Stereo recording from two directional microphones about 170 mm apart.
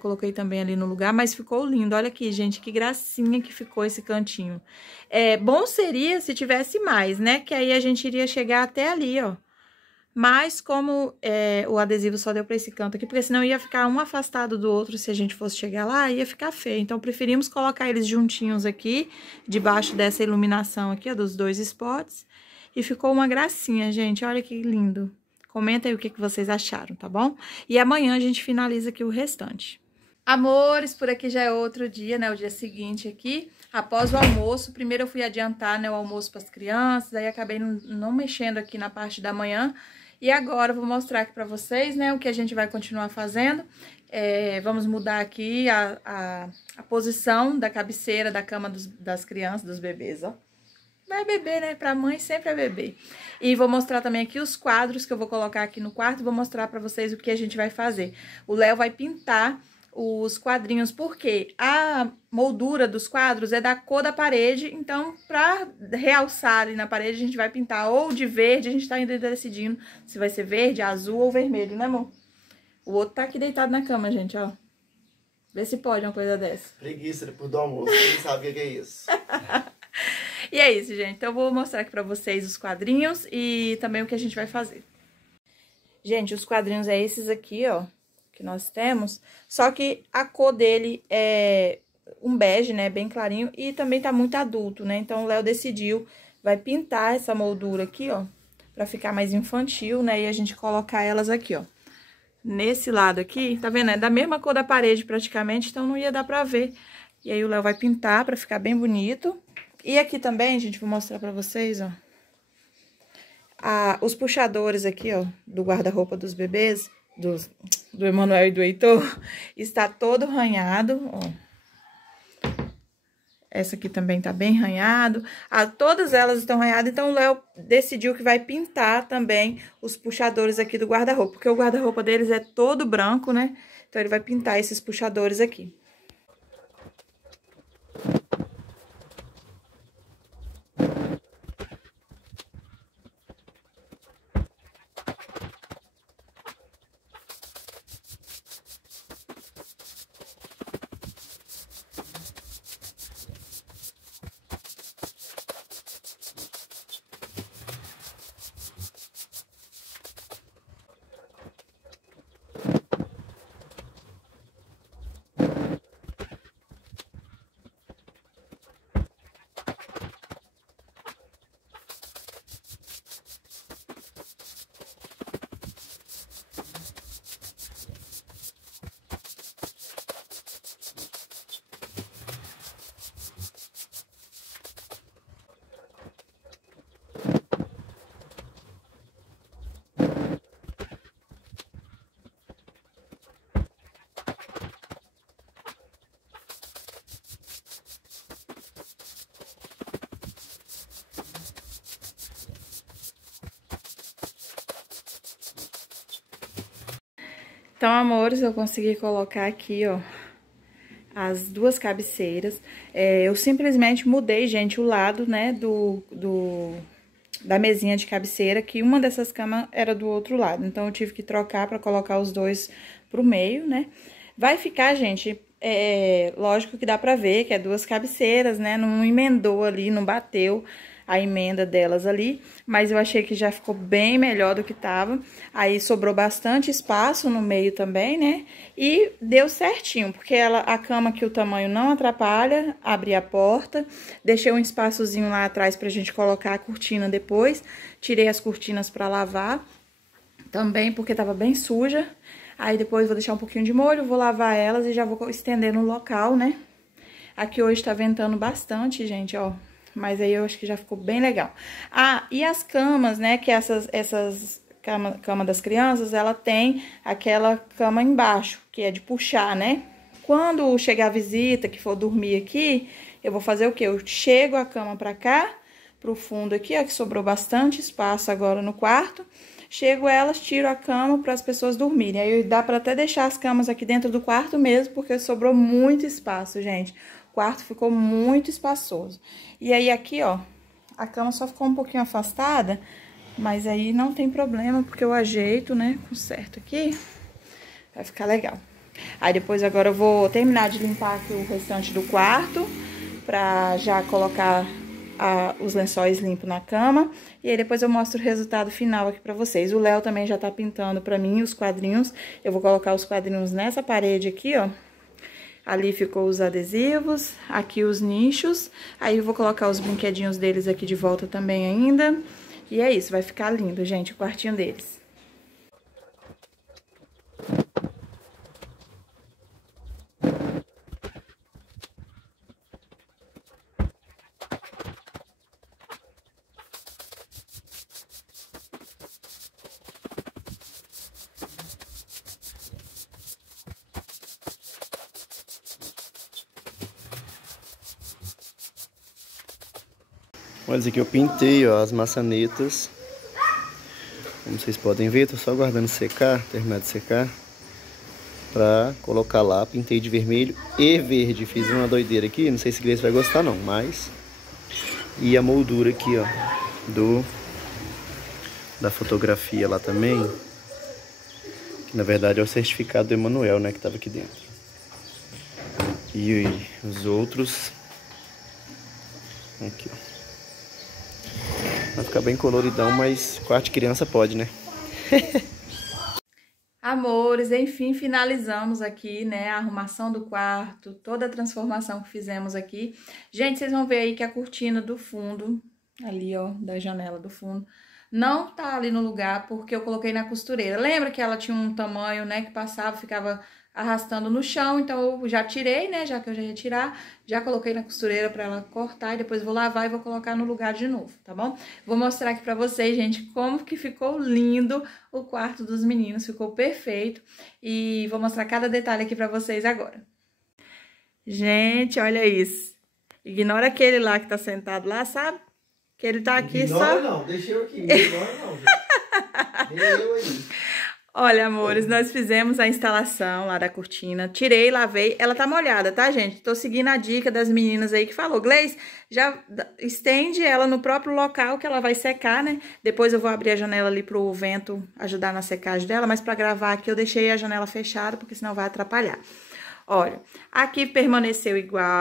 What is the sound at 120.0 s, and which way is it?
Speech, 25° right (ahead or behind).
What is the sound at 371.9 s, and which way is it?
Speech, 5° left (ahead or behind).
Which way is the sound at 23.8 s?
5° right (ahead or behind).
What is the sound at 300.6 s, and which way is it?
Speech, 20° right (ahead or behind).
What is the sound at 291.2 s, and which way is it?
Speech, 25° right (ahead or behind).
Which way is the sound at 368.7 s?
10° left (ahead or behind).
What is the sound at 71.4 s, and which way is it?
Speech, 10° right (ahead or behind).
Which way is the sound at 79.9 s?
Centre (ahead or behind).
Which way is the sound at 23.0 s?
5° right (ahead or behind).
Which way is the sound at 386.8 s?
5° right (ahead or behind).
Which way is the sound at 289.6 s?
10° right (ahead or behind).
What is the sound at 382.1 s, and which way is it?
A woman's voice, centre (ahead or behind).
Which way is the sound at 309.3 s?
10° right (ahead or behind).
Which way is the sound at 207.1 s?
10° right (ahead or behind).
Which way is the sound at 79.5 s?
10° left (ahead or behind).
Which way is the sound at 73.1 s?
30° left (ahead or behind).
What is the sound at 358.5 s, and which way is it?
Speech, 5° left (ahead or behind).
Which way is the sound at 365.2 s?
Centre (ahead or behind).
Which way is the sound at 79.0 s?
25° left (ahead or behind).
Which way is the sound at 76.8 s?
Centre (ahead or behind).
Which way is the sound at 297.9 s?
Centre (ahead or behind).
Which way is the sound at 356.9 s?
10° left (ahead or behind).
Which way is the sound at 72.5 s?
5° right (ahead or behind).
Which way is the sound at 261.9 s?
5° right (ahead or behind).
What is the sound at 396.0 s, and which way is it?
Speech, 40° right (ahead or behind).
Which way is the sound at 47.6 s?
5° right (ahead or behind).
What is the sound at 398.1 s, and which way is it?
A woman's voice, 5° right (ahead or behind).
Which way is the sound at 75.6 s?
30° left (ahead or behind).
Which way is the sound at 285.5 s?
10° right (ahead or behind).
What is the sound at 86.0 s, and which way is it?
Speech, 10° right (ahead or behind).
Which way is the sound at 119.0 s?
10° right (ahead or behind).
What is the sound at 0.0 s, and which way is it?
Speech, centre (ahead or behind).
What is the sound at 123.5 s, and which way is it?
Speech, 5° right (ahead or behind).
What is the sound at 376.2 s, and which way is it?
Speech, 5° right (ahead or behind).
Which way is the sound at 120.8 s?
5° right (ahead or behind).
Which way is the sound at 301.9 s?
10° right (ahead or behind).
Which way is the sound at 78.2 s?
Centre (ahead or behind).